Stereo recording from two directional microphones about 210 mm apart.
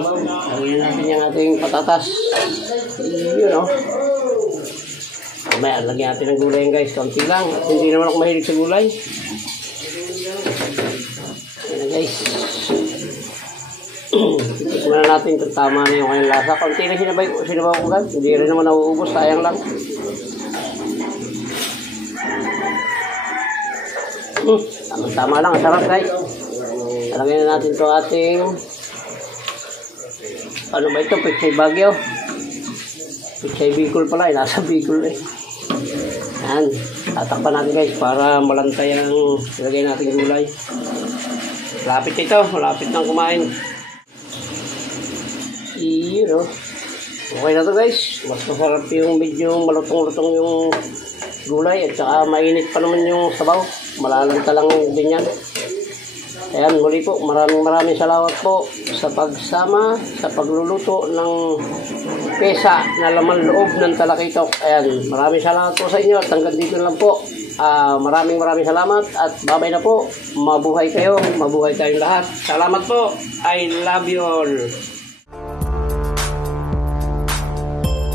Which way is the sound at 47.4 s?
15° left (ahead or behind).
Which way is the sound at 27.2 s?
25° left (ahead or behind).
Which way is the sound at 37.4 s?
10° left (ahead or behind).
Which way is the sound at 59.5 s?
20° left (ahead or behind).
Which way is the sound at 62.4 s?
20° left (ahead or behind).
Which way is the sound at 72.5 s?
5° left (ahead or behind).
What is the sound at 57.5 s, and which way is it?
Speech, 20° left (ahead or behind).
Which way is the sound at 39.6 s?
20° left (ahead or behind).